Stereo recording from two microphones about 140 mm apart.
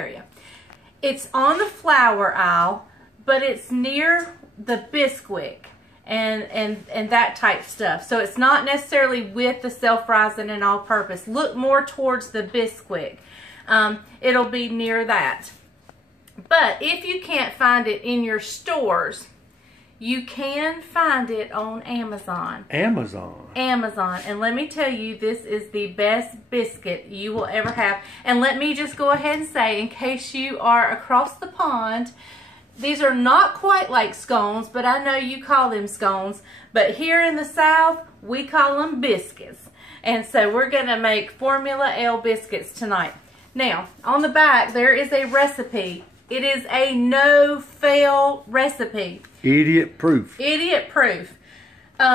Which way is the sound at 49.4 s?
20° right (ahead or behind).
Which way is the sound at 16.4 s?
5° right (ahead or behind).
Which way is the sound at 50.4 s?
Centre (ahead or behind).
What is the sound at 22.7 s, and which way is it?
A woman's voice, 10° right (ahead or behind).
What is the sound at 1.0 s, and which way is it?
A woman's voice, centre (ahead or behind).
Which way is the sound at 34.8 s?
5° right (ahead or behind).